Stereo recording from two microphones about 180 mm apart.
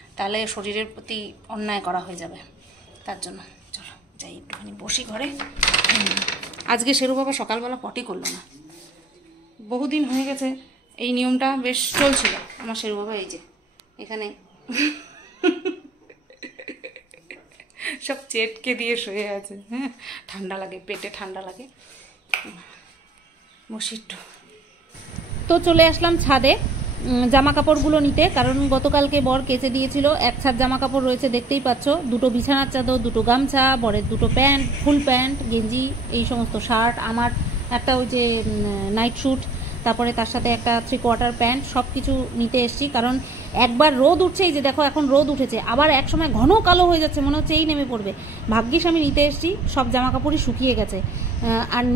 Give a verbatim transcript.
তাহলে শরীরের প্রতি অন্যায় করা হয়ে যাবে। তার জন্য চলো যাই একটুখানি বসি ঘরে। আজকে শেরু বাবা সকালবেলা পটি করলো না, বহুদিন হয়ে গেছে এই নিয়মটা বেশ চলছিল আমার শেরু বাবা। এই যে এখানে সব চেটকে দিয়ে শুয়ে আছে। হ্যাঁ, ঠান্ডা লাগে, পেটে ঠান্ডা লাগে। বসি একটু। তো চলে আসলাম ছাদে জামা কাপড়গুলো নিতে, কারণ গতকালকে বর কেচে দিয়েছিল। এক ছাদ জামা কাপড় রয়েছে দেখতেই পাচ্ছ, দুটো বিছানার চাদর, দুটো গামছা, বরের দুটো প্যান্ট, ফুল প্যান্ট, গেঞ্জি, এই সমস্ত শার্ট, আমার একটা ওই যে নাইট স্যুট, তারপরে তার সাথে একটা থ্রি কোয়ার্টার প্যান্ট, সব কিছু নিতে এসছি। কারণ একবার রোদ উঠছে, এই যে দেখো এখন রোদ উঠেছে, আবার এক সময় ঘন কালো হয়ে যাচ্ছে, মনে হচ্ছে এই নেমে পড়বে। ভাগ্যিস আমি নিতে এসছি, সব জামা কাপড়ই শুকিয়ে গেছে। আর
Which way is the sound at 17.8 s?
5° left (ahead or behind).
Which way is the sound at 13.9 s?
20° right (ahead or behind).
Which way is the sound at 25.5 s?
10° right (ahead or behind).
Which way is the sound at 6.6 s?
Centre (ahead or behind).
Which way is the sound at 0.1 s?
Centre (ahead or behind).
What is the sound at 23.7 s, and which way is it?
A woman's voice, centre (ahead or behind).